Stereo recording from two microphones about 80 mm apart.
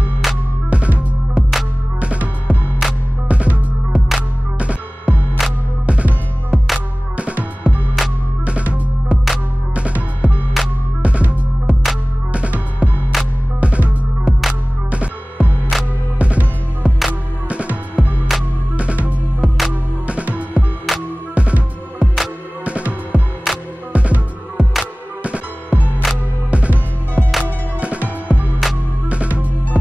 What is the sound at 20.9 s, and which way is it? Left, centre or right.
Music, centre.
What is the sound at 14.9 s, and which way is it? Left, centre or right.
Music, centre.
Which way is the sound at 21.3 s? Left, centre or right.
Centre.